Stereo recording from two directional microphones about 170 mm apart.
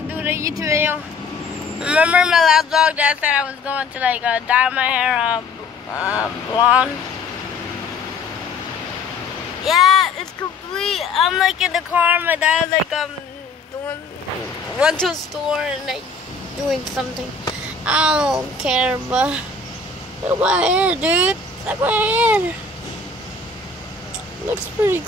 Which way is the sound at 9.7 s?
Centre (ahead or behind).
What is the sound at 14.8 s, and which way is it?
A child's voice, centre (ahead or behind).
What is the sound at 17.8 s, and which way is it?
A child's voice, 5° right (ahead or behind).